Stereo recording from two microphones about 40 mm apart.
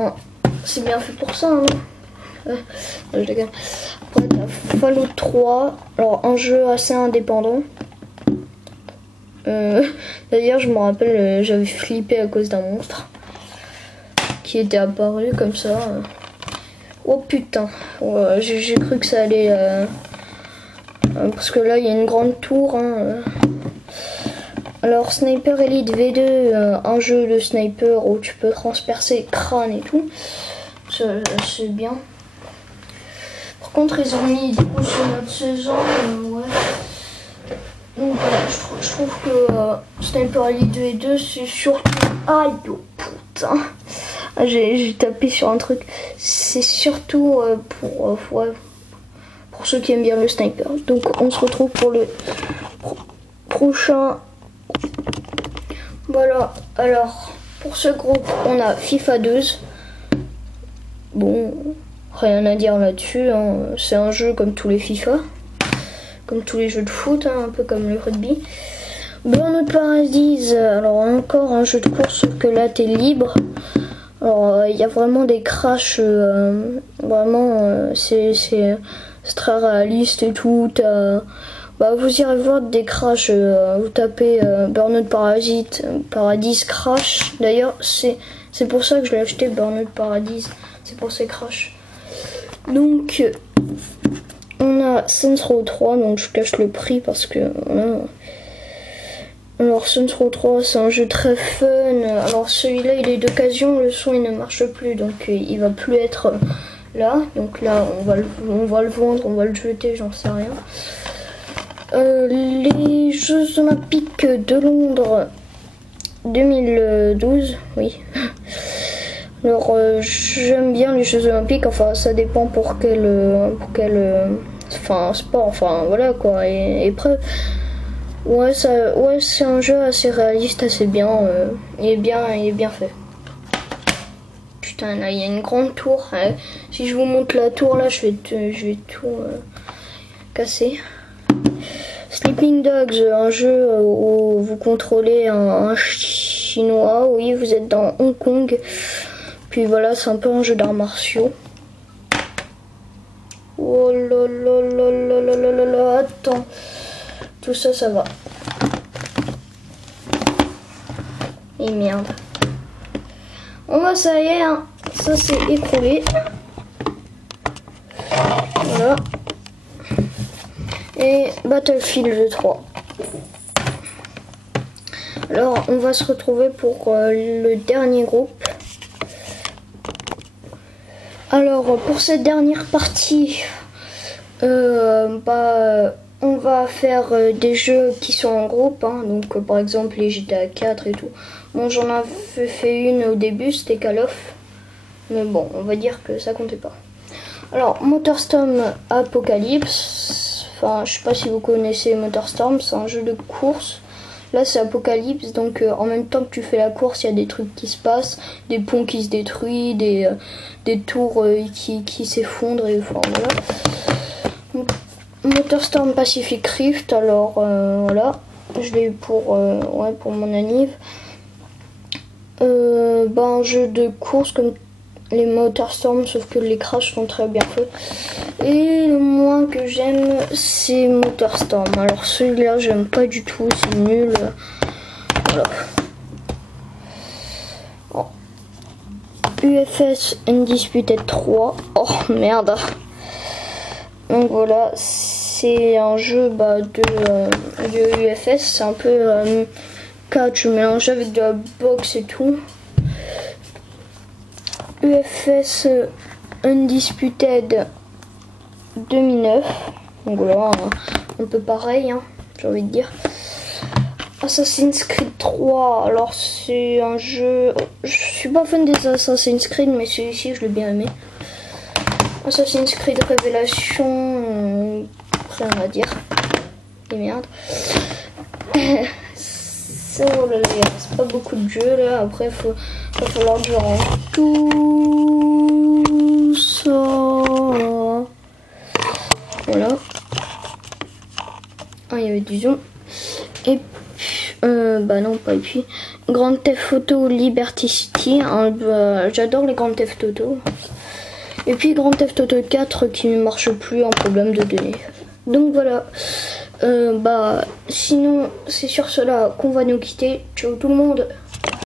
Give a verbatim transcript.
C'est bien fait pour ça, hein. Euh, je dégaine. Après, t'as Fallout trois. Alors, un jeu assez indépendant. Euh, D'ailleurs, je me rappelle, euh, j'avais flippé à cause d'un monstre qui était apparu comme ça. Oh putain, ouais, j'ai cru que ça allait... Euh, parce que là, il y a une grande tour. Hein. Alors, Sniper Elite V deux, euh, un jeu de sniper où tu peux transpercer crâne et tout. C'est bien. Par contre, ils ont mis du coup sur notre saison. Euh, ouais. Donc, voilà, je, trou je trouve que euh, Sniper Elite V deux, c'est surtout... Aïe, oh putain. Ah, j'ai tapé sur un truc. C'est surtout euh, pour, euh, ouais, pour ceux qui aiment bien le sniper. Donc, on se retrouve pour le pro prochain. Voilà. Alors, pour ce groupe, on a FIFA douze. Bon, rien à dire là-dessus. Hein. C'est un jeu comme tous les FIFA. Comme tous les jeux de foot, hein, un peu comme le rugby. Burnout Paradise, alors encore un jeu de course, sauf que là t'es libre. Alors il euh, y a vraiment des crashs, euh, vraiment euh, c'est très réaliste et tout. Bah, vous irez voir des crashs, euh, vous tapez euh, Burnout Paradise, Paradise crash. D'ailleurs c'est pour ça que je l'ai acheté, Burnout Paradise, c'est pour ces crashs. Donc on a Saints Row trois, donc je cache le prix parce que voilà. Alors Saints Row trois, c'est un jeu très fun. Alors celui-là il est d'occasion, le son il ne marche plus, donc euh, il va plus être là. Donc là on va le, on va le vendre, on va le jeter, j'en sais rien. Euh, les Jeux Olympiques de Londres deux mille douze, oui. Alors euh, j'aime bien les Jeux Olympiques, enfin ça dépend pour quel, pour quel enfin, sport, enfin voilà quoi, et épreuve. Ouais, ça, ouais c'est un jeu assez réaliste, assez bien, euh, il est bien, il est bien fait. Putain, là il y a une grande tour, hein. Si je vous montre la tour là, je vais, te, je vais tout euh, casser. Sleeping Dogs, un jeu où vous contrôlez un, un chinois, oui vous êtes dans Hong Kong. Puis voilà, c'est un peu un jeu d'arts martiaux. Oh là là là là là là là là, attends. Tout ça, ça va. Et merde. Bon bah ça y est, hein. Ça s'est écroulé. Voilà. et Battlefield trois. Alors on va se retrouver pour euh, le dernier groupe. Alors pour cette dernière partie, euh, bah, on va faire euh, des jeux qui sont en groupe, hein, donc euh, par exemple les G T A quatre et tout. Bon, j'en avais fait une au début, c'était Call of, mais bon, on va dire que ça comptait pas. Alors MotorStorm Apocalypse, enfin je sais pas si vous connaissez MotorStorm, c'est un jeu de course. Là c'est Apocalypse, donc euh, en même temps que tu fais la course, il y a des trucs qui se passent, des ponts qui se détruisent, des, euh, des tours euh, qui, qui s'effondrent, et enfin voilà. MotorStorm Pacific Rift, alors euh, voilà, je l'ai eu pour, euh, ouais, pour mon anniv. Euh, bah, un jeu de course comme les MotorStorm, sauf que les crashs sont très bien faits. Et le moins que j'aime, c'est MotorStorm. Alors celui-là, j'aime pas du tout, c'est nul. Voilà. Oh. U F S Undisputed trois. Oh merde. Donc voilà, c'est un jeu bah, de, euh, de U F S. C'est un peu euh, catch mélangé avec de la boxe et tout. U F S Undisputed deux mille neuf, donc voilà, un peu pareil, hein, j'ai envie de dire. Assassin's Creed trois, alors c'est un jeu, je suis pas fan des Assassin's Creed, mais celui-ci je l'ai bien aimé. Assassin's Creed Révélation, euh, rien à dire, et merde. Ça, oh là là, c'est pas beaucoup de jeux là, après il faut, va falloir que je range tout ça. Voilà. Ah, il y avait du zoom. Et puis, euh, bah non, pas et puis. Grand Theft Auto Liberty City. Hein, bah, j'adore les Grand Theft Auto. Et puis Grand Theft Auto quatre qui ne marche plus en problème de données. Donc voilà. Euh, bah, sinon, c'est sur cela qu'on va nous quitter. Ciao tout le monde.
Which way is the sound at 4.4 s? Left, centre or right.
Right.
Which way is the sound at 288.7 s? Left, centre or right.
Right.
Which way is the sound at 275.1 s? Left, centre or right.
Right.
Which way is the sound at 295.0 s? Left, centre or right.
Right.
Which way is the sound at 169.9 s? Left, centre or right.
Right.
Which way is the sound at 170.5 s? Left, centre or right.
Right.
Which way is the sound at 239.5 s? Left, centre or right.
Right.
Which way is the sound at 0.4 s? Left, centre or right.
Right.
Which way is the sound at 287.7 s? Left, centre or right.
Right.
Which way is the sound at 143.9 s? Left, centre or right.
Right.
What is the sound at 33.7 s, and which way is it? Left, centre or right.
Speech, centre.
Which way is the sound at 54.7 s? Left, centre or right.
Centre.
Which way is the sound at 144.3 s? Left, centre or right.
Right.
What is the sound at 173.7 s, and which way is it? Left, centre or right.
Door, centre.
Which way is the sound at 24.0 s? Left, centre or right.
Right.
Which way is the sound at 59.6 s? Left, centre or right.
Centre.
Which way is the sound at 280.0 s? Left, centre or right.
Right.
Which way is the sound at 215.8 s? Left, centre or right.
Centre.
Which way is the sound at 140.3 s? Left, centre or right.
Right.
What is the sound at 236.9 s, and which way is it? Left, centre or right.
Snort, centre.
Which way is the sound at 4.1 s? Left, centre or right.
Right.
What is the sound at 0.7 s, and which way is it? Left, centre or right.
Speech, right.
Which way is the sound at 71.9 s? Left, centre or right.
Right.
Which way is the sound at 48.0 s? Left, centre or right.
Right.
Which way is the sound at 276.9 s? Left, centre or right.
Right.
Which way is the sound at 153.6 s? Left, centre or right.
Centre.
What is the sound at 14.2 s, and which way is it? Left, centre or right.
Speech, centre.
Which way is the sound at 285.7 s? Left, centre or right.
Right.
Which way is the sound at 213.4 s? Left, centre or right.
Centre.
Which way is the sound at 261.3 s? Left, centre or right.
Centre.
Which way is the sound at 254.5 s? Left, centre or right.
Right.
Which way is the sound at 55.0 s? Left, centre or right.
Right.